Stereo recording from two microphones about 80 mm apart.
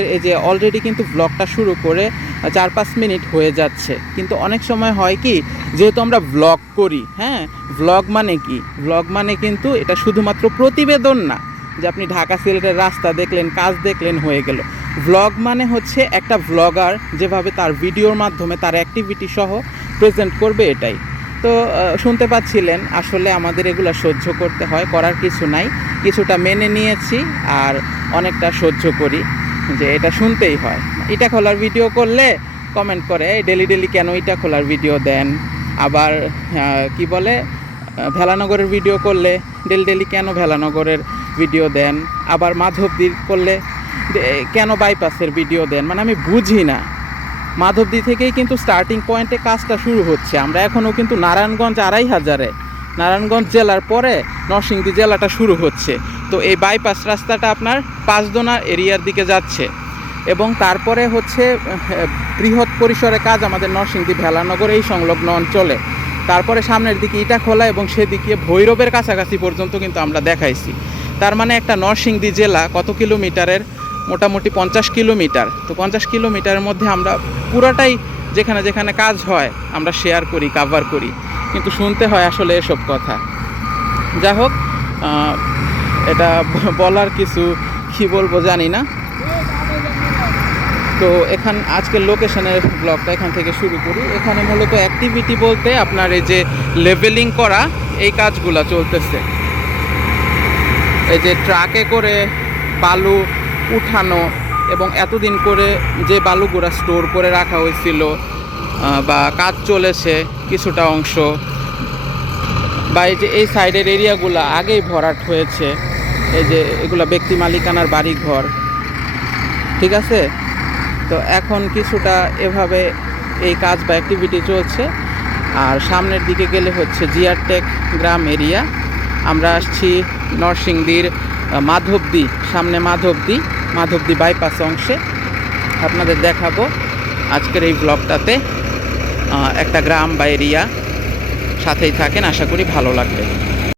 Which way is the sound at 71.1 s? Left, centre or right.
Centre.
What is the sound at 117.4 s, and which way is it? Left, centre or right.
Speech, right.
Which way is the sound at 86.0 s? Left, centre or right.
Right.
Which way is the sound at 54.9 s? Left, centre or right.
Right.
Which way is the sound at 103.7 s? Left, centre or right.
Right.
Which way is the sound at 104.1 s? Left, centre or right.
Right.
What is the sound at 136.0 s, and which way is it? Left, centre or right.
Speech, right.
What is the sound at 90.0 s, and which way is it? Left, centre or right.
Vehicle, right.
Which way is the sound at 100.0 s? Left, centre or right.
Right.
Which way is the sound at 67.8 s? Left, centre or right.
Centre.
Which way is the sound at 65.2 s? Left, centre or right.
Right.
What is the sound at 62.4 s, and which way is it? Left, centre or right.
Speech, right.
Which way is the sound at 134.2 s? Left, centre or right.
Right.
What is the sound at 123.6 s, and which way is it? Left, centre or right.
Speech, right.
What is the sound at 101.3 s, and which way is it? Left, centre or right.
Speech, right.